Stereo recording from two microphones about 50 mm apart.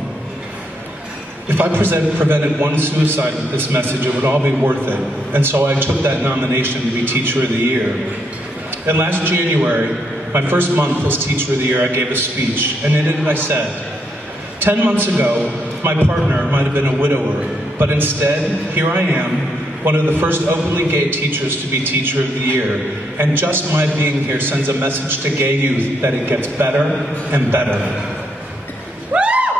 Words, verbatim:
If I present, prevented one suicide with this message, it would all be worth it. And so I took that nomination to be Teacher of the Year. And last January, my first month as Teacher of the Year, I gave a speech. And in it I said, ten months ago, my partner might have been a widower, but instead, here I am, one of the first openly gay teachers to be Teacher of the Year. And just my being here sends a message to gay youth that it gets better and better.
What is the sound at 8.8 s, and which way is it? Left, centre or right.
A man's voice, right.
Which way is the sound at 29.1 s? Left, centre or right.
Right.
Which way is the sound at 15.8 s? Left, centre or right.
Right.